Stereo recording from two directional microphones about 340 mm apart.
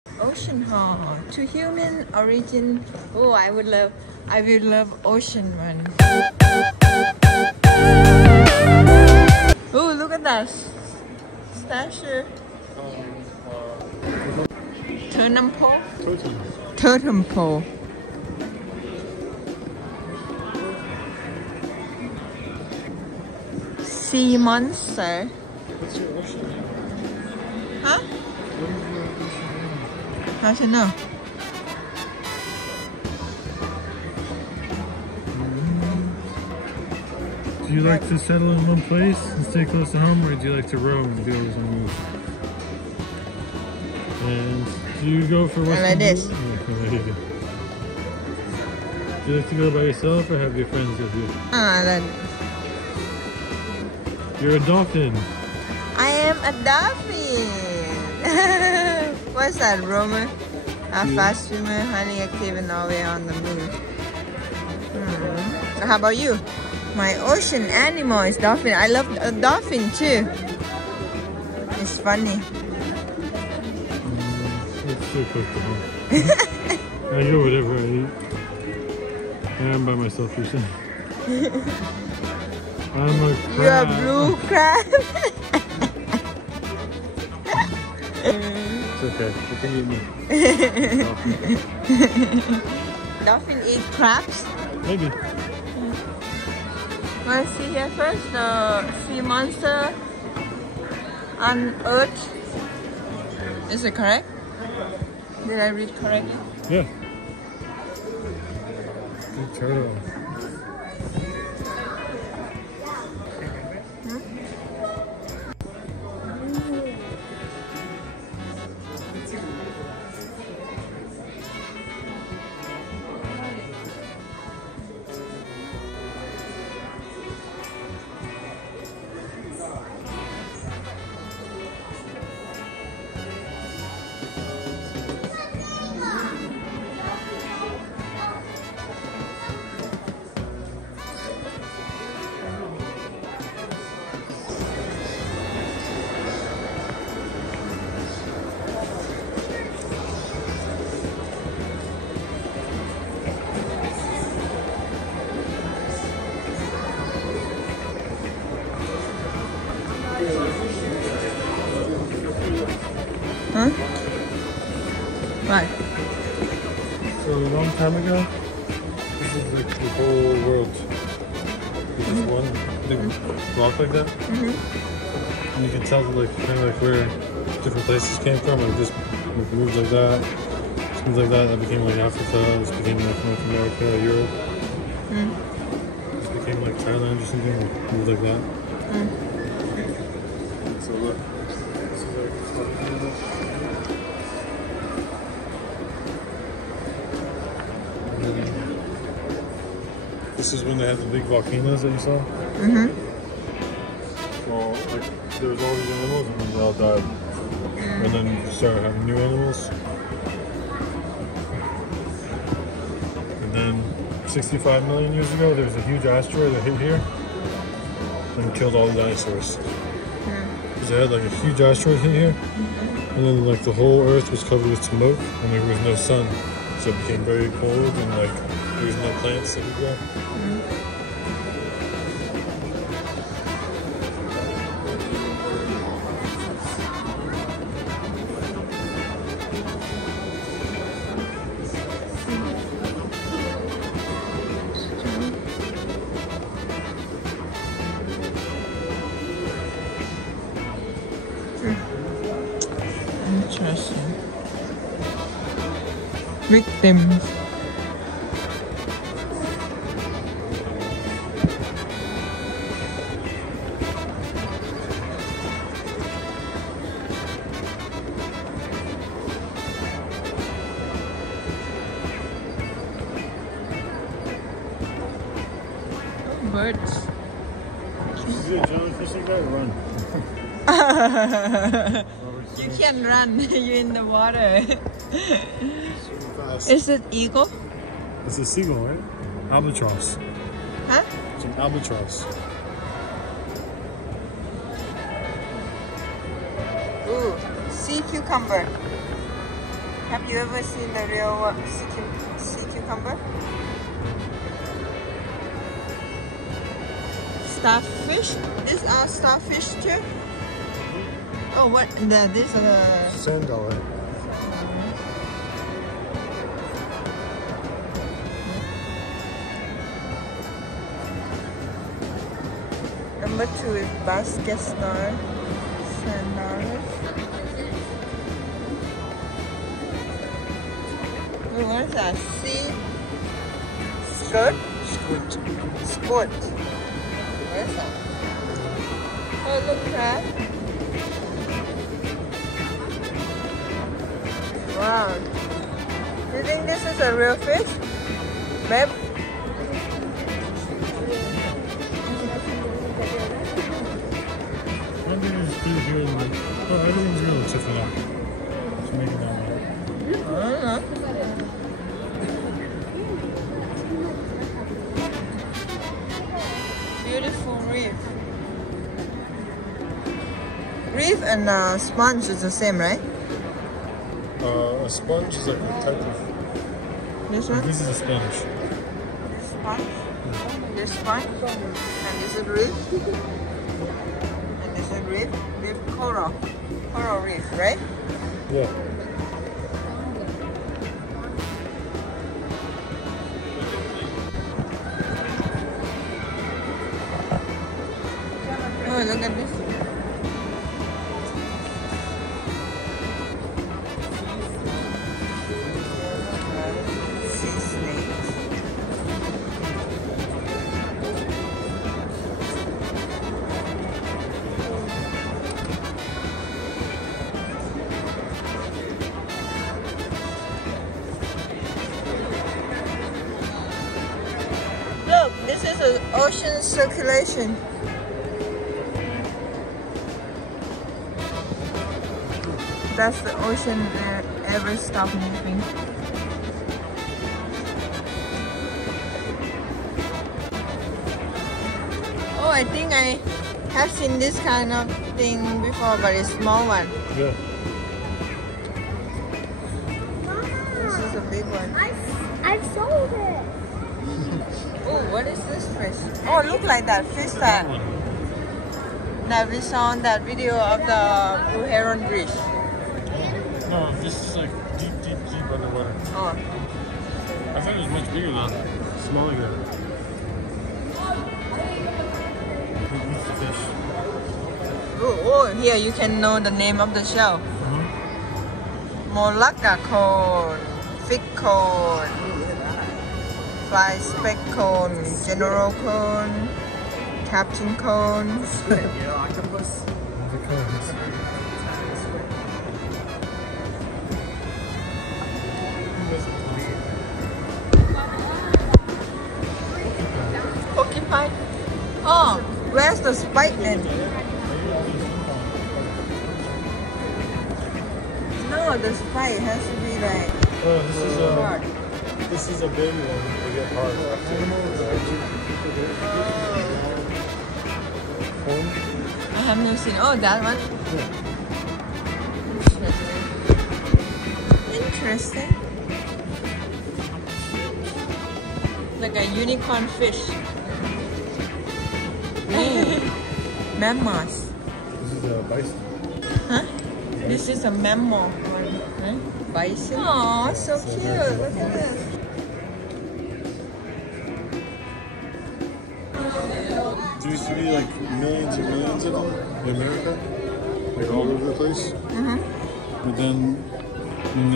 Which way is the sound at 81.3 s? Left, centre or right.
Centre.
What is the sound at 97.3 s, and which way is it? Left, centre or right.
Speech, centre.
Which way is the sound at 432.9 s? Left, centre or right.
Centre.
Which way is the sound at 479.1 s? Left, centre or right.
Centre.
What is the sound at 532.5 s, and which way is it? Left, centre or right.
Music, centre.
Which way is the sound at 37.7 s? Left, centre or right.
Left.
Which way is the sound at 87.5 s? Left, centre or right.
Centre.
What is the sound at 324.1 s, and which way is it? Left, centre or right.
Speech, centre.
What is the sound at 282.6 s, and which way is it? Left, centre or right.
Speech, right.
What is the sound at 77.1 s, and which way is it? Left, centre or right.
Speech, left.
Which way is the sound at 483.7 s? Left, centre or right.
Centre.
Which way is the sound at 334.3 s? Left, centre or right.
Centre.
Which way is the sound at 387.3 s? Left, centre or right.
Centre.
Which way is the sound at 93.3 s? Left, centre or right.
Right.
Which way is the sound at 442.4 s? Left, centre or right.
Centre.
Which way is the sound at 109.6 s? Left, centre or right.
Left.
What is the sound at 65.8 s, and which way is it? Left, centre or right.
Speech, centre.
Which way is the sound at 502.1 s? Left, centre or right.
Centre.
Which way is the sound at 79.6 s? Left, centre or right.
Left.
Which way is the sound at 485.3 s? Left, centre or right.
Centre.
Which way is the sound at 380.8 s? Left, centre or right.
Centre.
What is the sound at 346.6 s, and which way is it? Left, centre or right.
Speech, centre.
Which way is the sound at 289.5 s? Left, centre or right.
Left.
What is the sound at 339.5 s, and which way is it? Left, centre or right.
Speech, centre.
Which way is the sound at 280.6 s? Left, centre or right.
Centre.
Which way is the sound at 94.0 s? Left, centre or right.
Centre.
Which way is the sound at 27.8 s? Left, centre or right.
Centre.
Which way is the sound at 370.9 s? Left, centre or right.
Centre.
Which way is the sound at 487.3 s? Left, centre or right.
Centre.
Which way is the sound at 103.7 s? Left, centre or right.
Centre.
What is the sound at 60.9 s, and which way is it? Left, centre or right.
Speech, centre.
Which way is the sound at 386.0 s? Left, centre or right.
Centre.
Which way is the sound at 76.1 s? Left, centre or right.
Centre.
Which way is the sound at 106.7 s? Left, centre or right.
Centre.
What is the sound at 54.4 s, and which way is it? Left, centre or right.
Speech, left.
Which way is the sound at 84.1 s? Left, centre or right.
Centre.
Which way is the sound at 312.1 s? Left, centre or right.
Right.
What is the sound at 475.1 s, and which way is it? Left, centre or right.
Speech, centre.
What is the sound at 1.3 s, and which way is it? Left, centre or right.
A man's voice, right.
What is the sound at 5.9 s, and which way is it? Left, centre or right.
Music, centre.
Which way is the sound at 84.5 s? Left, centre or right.
Centre.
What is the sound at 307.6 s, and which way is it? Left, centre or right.
Speech, centre.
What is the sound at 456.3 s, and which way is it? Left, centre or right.
Speech, centre.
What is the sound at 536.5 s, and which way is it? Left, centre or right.
Speech, centre.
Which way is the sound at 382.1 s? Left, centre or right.
Centre.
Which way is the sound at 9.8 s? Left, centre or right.
Centre.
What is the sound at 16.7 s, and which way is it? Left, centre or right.
Speech, centre.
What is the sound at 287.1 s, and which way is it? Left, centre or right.
Speech, centre.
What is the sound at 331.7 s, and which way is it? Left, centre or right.
Speech, centre.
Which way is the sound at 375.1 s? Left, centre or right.
Centre.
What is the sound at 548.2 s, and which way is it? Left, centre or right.
Speech, centre.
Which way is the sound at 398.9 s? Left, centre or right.
Centre.